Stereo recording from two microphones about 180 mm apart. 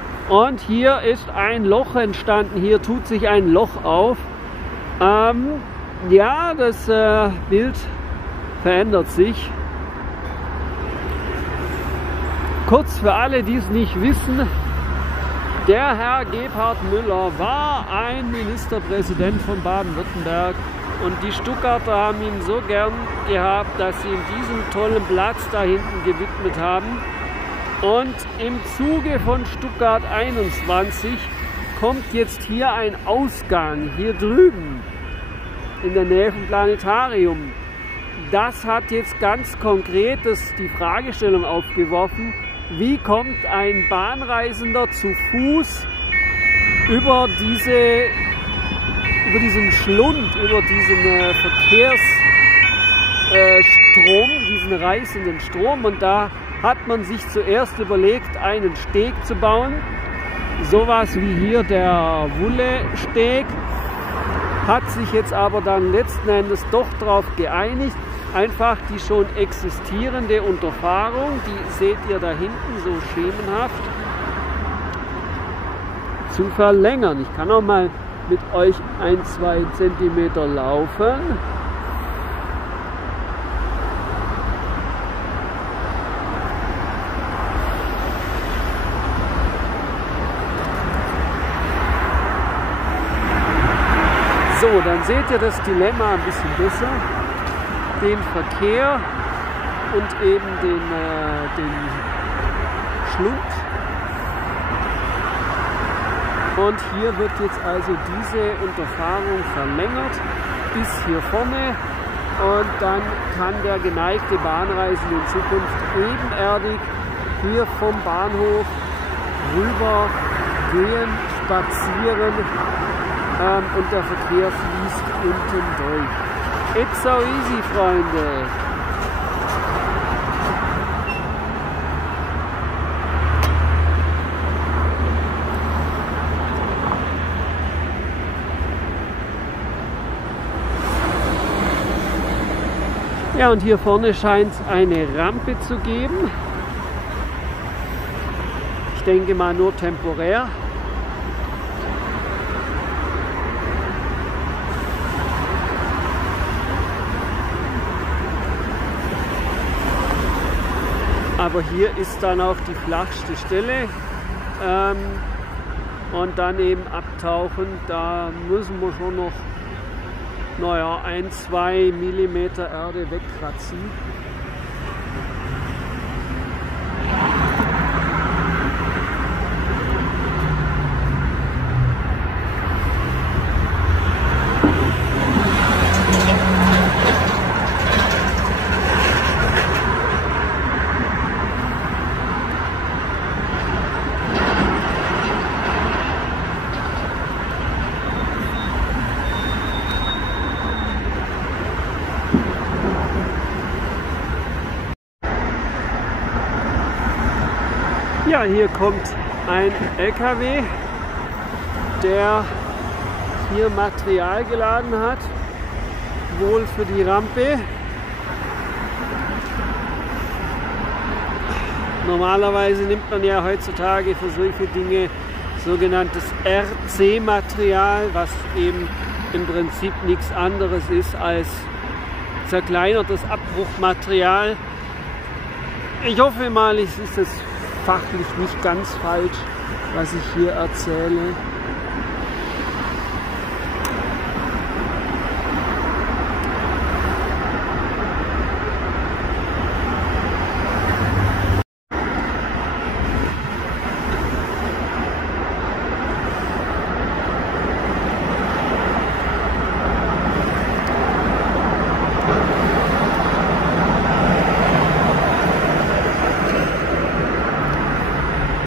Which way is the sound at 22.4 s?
Centre (ahead or behind).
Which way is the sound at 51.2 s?
Centre (ahead or behind).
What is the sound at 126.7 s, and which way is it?
Speech, 5° left (ahead or behind).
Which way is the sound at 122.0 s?
10° left (ahead or behind).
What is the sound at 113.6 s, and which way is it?
Speech, 10° left (ahead or behind).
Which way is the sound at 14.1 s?
25° right (ahead or behind).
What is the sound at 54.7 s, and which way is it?
Speech, 10° left (ahead or behind).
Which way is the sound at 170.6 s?
10° left (ahead or behind).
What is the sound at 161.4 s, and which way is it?
Speech, 5° left (ahead or behind).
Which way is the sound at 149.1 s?
Centre (ahead or behind).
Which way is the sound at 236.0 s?
Centre (ahead or behind).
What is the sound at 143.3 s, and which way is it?
Speech, 5° left (ahead or behind).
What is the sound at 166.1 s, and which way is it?
Speech, 10° left (ahead or behind).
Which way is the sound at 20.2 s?
5° left (ahead or behind).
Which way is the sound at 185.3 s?
25° right (ahead or behind).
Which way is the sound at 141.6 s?
30° right (ahead or behind).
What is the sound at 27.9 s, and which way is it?
Speech, 5° left (ahead or behind).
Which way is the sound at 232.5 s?
Centre (ahead or behind).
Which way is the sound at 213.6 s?
Centre (ahead or behind).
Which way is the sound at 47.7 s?
10° left (ahead or behind).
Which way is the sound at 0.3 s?
Centre (ahead or behind).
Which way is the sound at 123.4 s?
15° left (ahead or behind).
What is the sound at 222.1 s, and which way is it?
Speech, 5° left (ahead or behind).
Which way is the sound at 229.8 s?
Centre (ahead or behind).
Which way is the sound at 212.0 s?
Centre (ahead or behind).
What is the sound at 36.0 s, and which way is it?
Speech, 10° left (ahead or behind).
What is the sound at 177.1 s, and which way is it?
Vehicle, 30° right (ahead or behind).